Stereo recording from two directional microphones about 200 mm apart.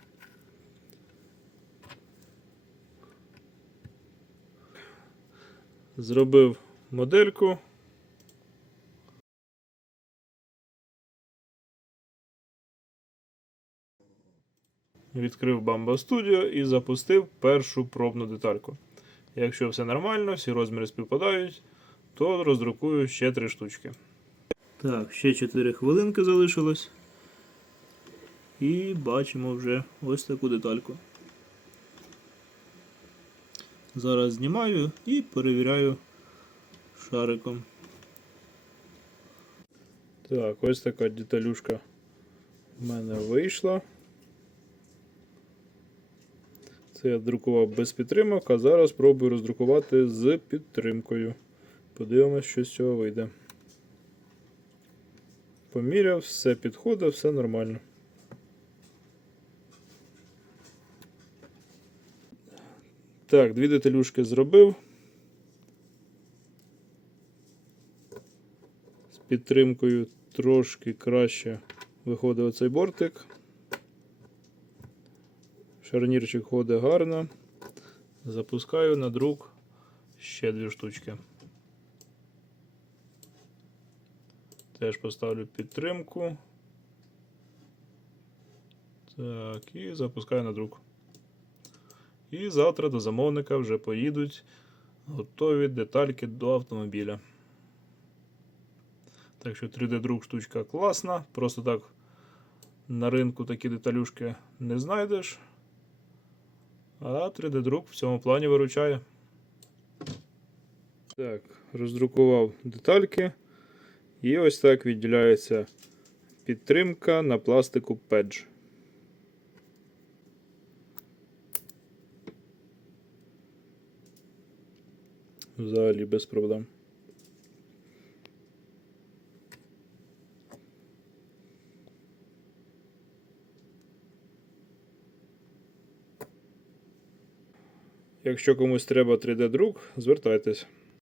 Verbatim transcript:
Зробив модельку. Відкрив Bamba Studio і запустив першу пробну детальку. Якщо все нормально, всі розміри співпадають, то роздрукую ще три штучки. Так, ще чотири хвилинки залишилось. І бачимо вже ось таку детальку. Зараз знімаю і перевіряю шариком. Так, ось така деталюшка в мене вийшла. Це я друкував без підтримок, а зараз спробую роздрукувати з підтримкою. Подивимось, що з цього вийде. Поміряв, все підходить, все нормально. Так, дві деталюшки зробив. З підтримкою трошки краще виходить оцей бортик. Шарнірчик ходить гарно. Запускаю на друк ще дві штучки. Теж поставлю підтримку. Так, і запускаю на друк. І завтра до замовника вже поїдуть готові детальки до автомобіля. Так що три дэ-друк штучка класна. Просто так на ринку такі деталюшки не знайдеш. А три дэ-друк в цьому плані виручає. Так, роздрукував детальки. І ось так відділяється підтримка на пластику Pedge. Взагалі без проблем. Якщо комусь треба три дэ-друк, звертайтесь.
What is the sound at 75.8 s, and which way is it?
Speech, 5° right (ahead or behind).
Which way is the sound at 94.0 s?
Centre (ahead or behind).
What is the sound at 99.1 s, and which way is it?
Speech, centre (ahead or behind).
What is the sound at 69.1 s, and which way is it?
Speech, 5° right (ahead or behind).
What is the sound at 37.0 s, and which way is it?
Speech, 15° right (ahead or behind).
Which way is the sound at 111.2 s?
Centre (ahead or behind).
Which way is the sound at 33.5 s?
25° right (ahead or behind).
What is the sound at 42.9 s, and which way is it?
Speech, 5° right (ahead or behind).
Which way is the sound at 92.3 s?
Centre (ahead or behind).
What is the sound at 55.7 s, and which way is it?
Speech, 5° right (ahead or behind).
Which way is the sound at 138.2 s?
5° right (ahead or behind).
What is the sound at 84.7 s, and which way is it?
Speech, 5° left (ahead or behind).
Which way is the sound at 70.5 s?
5° right (ahead or behind).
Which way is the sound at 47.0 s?
5° right (ahead or behind).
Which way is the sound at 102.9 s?
Centre (ahead or behind).